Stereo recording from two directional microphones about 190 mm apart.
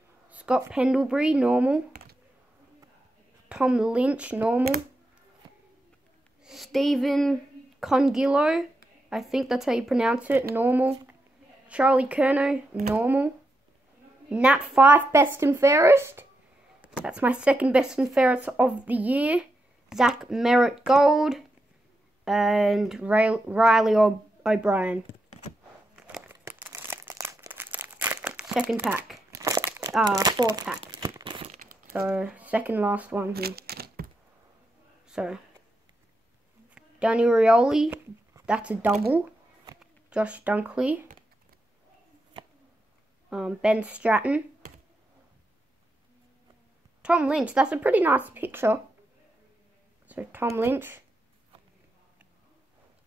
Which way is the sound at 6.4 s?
Centre (ahead or behind).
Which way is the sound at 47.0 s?
5° right (ahead or behind).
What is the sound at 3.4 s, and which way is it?
Speech, 5° right (ahead or behind).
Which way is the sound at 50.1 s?
10° right (ahead or behind).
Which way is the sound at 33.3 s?
55° right (ahead or behind).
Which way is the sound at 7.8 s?
5° right (ahead or behind).